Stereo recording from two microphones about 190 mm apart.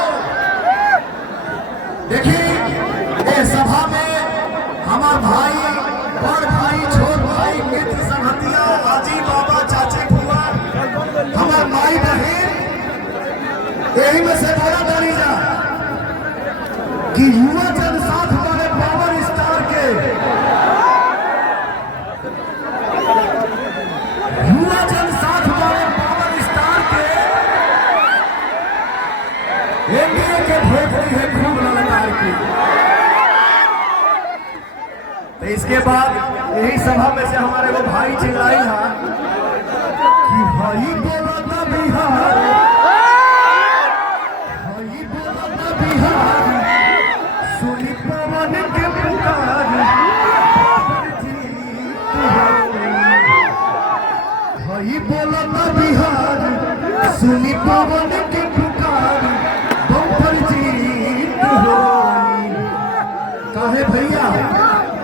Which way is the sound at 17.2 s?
20° right (ahead or behind).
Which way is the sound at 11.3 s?
20° right (ahead or behind).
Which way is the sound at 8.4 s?
15° right (ahead or behind).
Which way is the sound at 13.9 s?
20° right (ahead or behind).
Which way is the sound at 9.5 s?
20° right (ahead or behind).